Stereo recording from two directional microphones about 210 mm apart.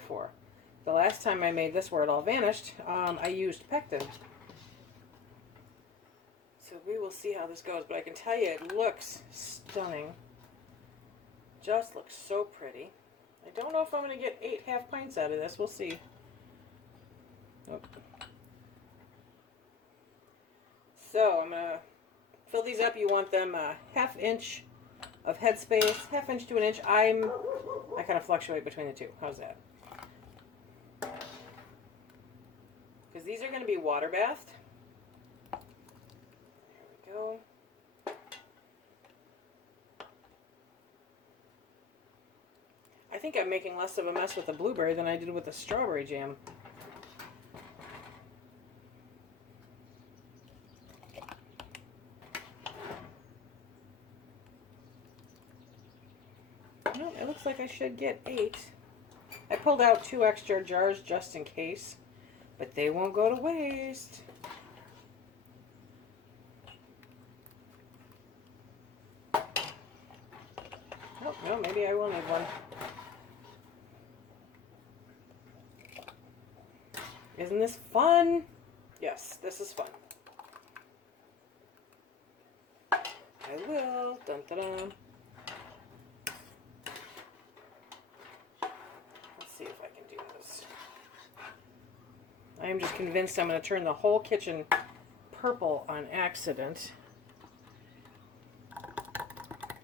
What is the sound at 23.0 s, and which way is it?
Cutlery, 45° right (ahead or behind).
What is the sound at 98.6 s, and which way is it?
Typing, 10° right (ahead or behind).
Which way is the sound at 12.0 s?
35° right (ahead or behind).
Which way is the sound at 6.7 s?
35° right (ahead or behind).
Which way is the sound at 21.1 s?
35° right (ahead or behind).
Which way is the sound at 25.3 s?
30° right (ahead or behind).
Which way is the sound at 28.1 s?
35° right (ahead or behind).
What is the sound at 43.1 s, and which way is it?
Speech, 35° right (ahead or behind).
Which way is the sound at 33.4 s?
30° right (ahead or behind).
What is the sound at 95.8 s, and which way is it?
Speech, 40° right (ahead or behind).